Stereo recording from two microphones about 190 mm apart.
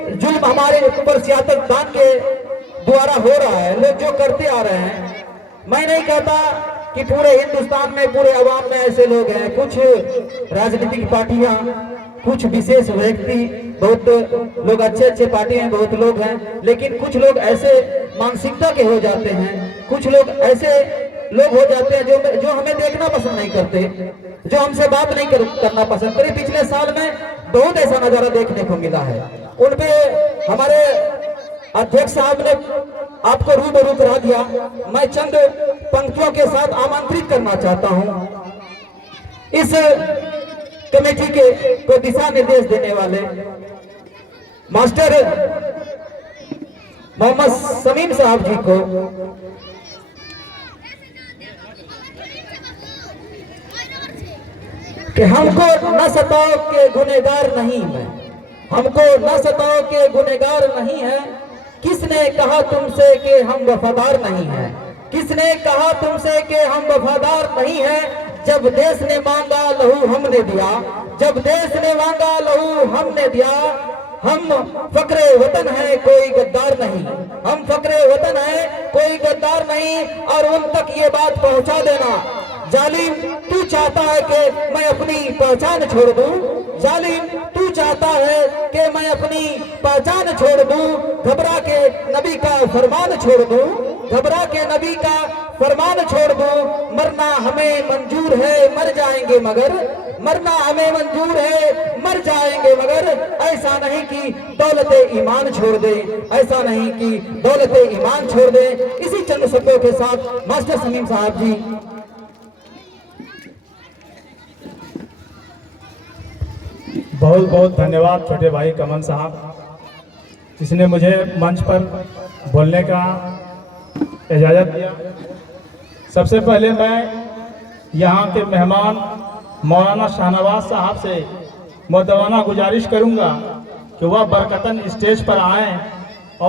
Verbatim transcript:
जुल्म हमारे ऊपर सियासतदान के द्वारा हो रहा है, लोग जो करते आ रहे हैं। मैं नहीं कहता कि पूरे हिंदुस्तान में पूरे अवाम में ऐसे लोग हैं, कुछ राजनीतिक पार्टियां, कुछ विशेष व्यक्ति, बहुत लोग अच्छे अच्छे पार्टी में बहुत लोग हैं, लेकिन कुछ लोग ऐसे मानसिकता के हो जाते हैं, कुछ लोग ऐसे लोग हो जाते हैं जो जो हमें देखना पसंद नहीं करते, जो हमसे बात नहीं कर, करना पसंद करे। पिछले साल में बहुत ऐसा नजारा देखने को मिला है। उन पे हमारे अध्यक्ष साहब ने आपको रूबरू करा दिया। मैं चंद पंक्तियों के साथ आमंत्रित करना चाहता हूं इस कमेटी के को दिशा निर्देश देने वाले मास्टर मोहम्मद समीम साहब जी को। कि हमको न सताओ के गुनहगार नहीं मैं, हमको न सताओ के गुनहगार नहीं है। किसने कहा तुमसे कि हम वफादार नहीं हैं, किसने कहा तुमसे कि हम वफादार नहीं हैं। जब देश ने मांगा लहू हमने दिया, जब देश ने मांगा लहू हमने दिया। हम फक्रे वतन है कोई गद्दार नहीं, हम फक्रे वतन है कोई गद्दार नहीं। और उन तक ये बात पहुंचा देना, जालिम तू चाहता है कि मैं अपनी पहचान छोड़ दूं, जालिम तू चाहता है कि मैं अपनी पहचान छोड़ दूं। घबरा के नबी का फरमान छोड़ दूं, घबरा के नबी का फरमान छोड़ दूं। मरना हमें मंजूर है मर जाएंगे मगर, मरना हमें मंजूर है मर जाएंगे मगर। ऐसा नहीं कि दौलत ईमान छोड़ दे, ऐसा नहीं कि दौलत ईमान छोड़ दे। इसी चंद शब्दों के साथ मास्टर समीम साहब जी। बहुत बहुत धन्यवाद छोटे भाई कमल साहब, जिसने मुझे मंच पर बोलने का इजाज़त दिया। सबसे पहले मैं यहाँ के मेहमान मौलाना शाहनवाज साहब से मुद्दवाना गुजारिश करूँगा कि वह बरकतन स्टेज पर आएँ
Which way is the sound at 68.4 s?
40° left (ahead or behind).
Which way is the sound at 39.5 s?
40° left (ahead or behind).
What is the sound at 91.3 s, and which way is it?
A man's voice, 40° left (ahead or behind).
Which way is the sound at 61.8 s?
40° left (ahead or behind).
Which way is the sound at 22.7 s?
40° left (ahead or behind).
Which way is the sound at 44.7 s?
40° left (ahead or behind).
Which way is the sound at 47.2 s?
40° left (ahead or behind).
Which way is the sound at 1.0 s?
40° left (ahead or behind).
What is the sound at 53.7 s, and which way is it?
Children playing, 55° left (ahead or behind).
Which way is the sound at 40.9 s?
40° left (ahead or behind).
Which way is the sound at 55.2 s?
40° left (ahead or behind).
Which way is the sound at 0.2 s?
40° left (ahead or behind).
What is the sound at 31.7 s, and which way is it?
A man's voice, 40° left (ahead or behind).